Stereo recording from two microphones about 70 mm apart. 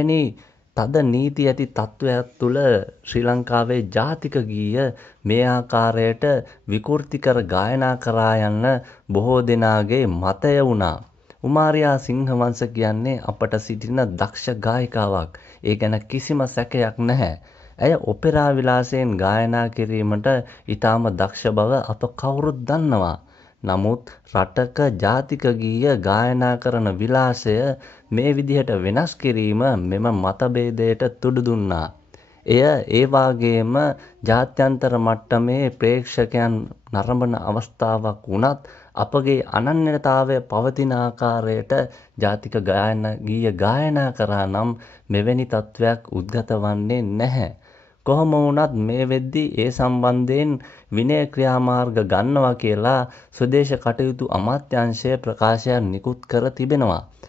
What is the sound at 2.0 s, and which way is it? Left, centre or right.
Speech, left.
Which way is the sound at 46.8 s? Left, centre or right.
Left.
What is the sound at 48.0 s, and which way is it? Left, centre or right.
Speech, left.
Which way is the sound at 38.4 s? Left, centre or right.
Left.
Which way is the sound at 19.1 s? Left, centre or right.
Left.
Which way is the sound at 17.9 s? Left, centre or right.
Left.